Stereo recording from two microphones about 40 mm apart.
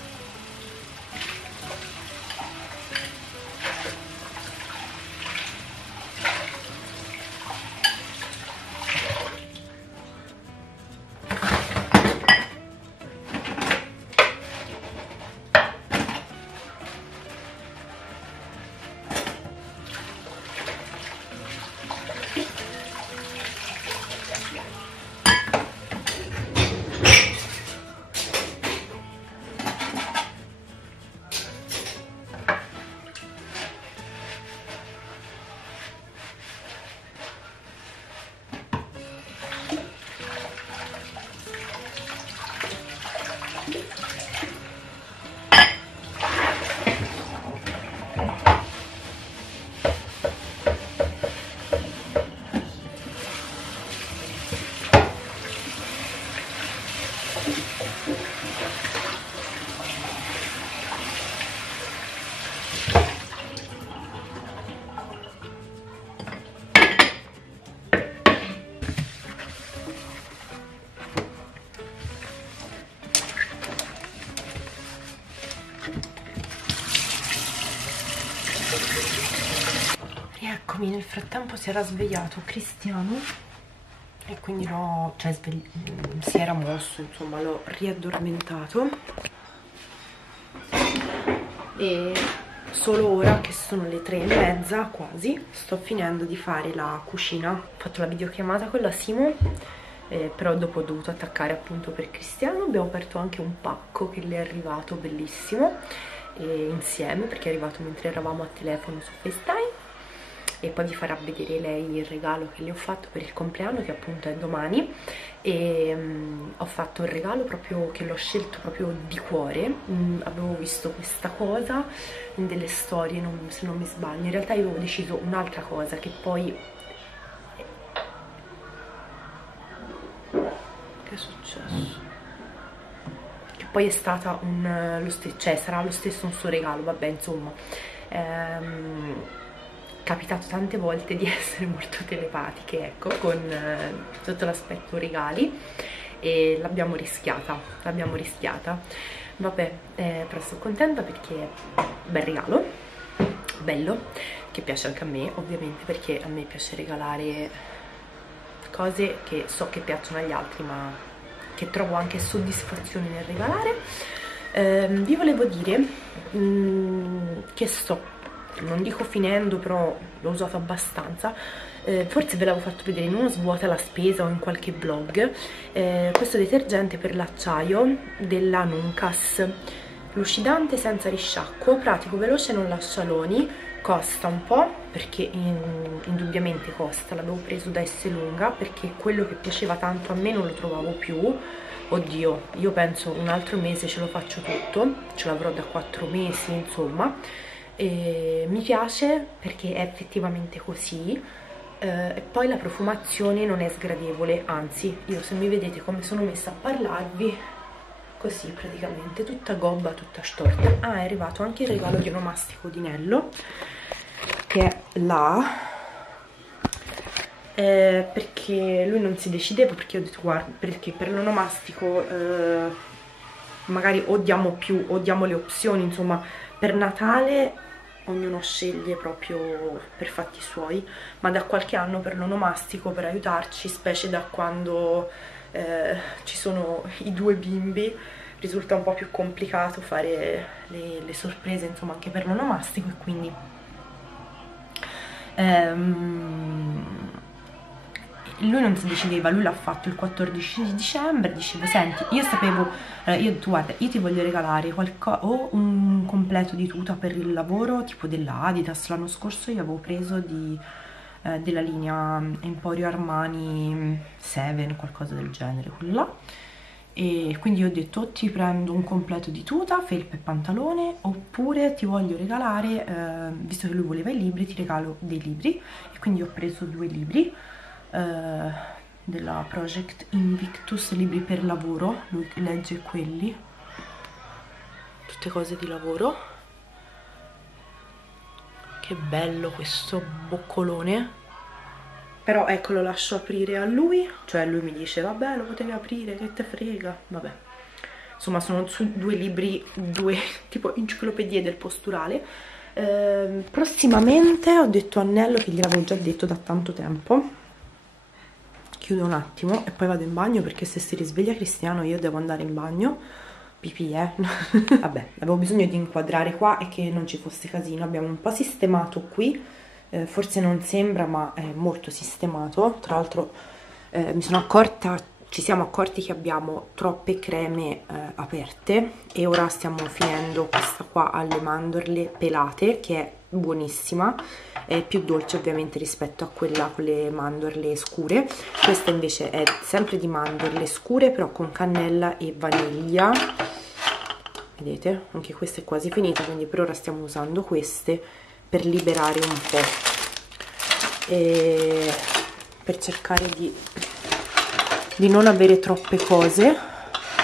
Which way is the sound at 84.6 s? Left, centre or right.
Centre.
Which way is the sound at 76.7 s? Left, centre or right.
Centre.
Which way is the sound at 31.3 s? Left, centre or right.
Centre.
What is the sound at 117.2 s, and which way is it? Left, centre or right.
Speech, centre.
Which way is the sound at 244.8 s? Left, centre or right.
Centre.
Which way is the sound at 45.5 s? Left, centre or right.
Centre.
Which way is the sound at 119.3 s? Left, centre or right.
Centre.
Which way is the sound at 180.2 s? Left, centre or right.
Right.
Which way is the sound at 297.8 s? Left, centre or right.
Centre.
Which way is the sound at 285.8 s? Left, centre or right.
Centre.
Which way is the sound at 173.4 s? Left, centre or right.
Right.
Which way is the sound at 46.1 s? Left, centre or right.
Centre.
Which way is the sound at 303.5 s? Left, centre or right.
Right.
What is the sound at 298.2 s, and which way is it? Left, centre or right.
Speech, centre.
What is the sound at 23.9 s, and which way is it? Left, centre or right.
Bathtub, centre.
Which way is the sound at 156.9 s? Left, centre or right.
Centre.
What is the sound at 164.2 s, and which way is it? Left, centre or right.
Music, centre.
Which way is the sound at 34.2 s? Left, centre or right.
Centre.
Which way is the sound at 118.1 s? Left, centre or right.
Right.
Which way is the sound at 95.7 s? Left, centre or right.
Centre.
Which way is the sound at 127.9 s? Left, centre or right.
Right.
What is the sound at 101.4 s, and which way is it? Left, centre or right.
Speech, centre.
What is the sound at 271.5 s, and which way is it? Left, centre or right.
Speech, centre.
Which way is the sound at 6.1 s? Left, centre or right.
Centre.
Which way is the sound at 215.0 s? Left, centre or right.
Centre.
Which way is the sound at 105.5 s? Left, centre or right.
Centre.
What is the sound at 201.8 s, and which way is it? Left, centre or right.
Speech, centre.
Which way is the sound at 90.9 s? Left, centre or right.
Centre.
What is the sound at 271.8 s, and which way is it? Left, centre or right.
Speech, centre.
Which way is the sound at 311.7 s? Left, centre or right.
Centre.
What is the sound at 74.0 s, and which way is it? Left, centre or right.
Music, left.